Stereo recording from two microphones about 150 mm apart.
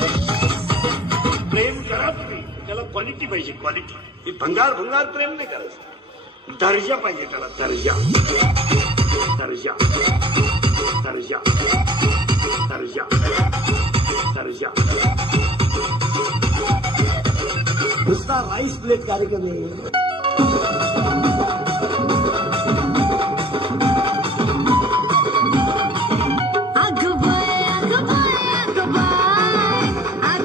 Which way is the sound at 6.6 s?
40° right (ahead or behind).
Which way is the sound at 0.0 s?
35° right (ahead or behind).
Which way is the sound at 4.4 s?
40° right (ahead or behind).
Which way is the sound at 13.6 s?
40° right (ahead or behind).